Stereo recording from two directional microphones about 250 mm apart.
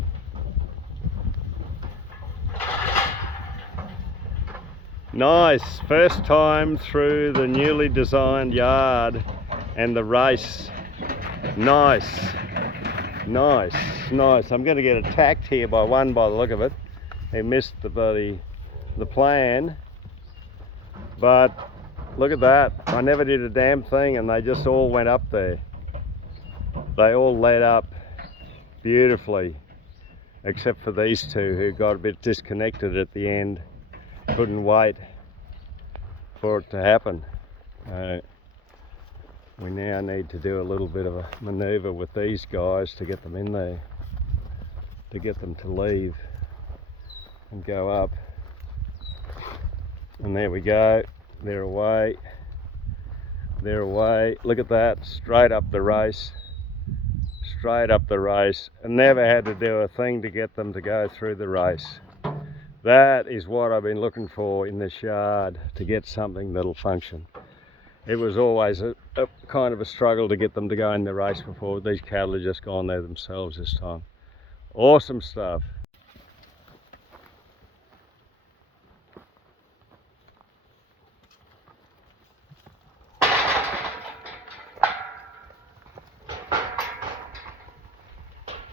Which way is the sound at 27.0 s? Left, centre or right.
Left.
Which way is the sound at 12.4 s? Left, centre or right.
Right.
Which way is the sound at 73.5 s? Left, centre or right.
Centre.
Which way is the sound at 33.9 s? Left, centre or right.
Right.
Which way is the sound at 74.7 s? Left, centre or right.
Left.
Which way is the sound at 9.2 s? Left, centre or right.
Right.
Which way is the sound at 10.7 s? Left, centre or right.
Right.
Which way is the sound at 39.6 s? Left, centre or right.
Centre.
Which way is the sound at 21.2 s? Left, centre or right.
Left.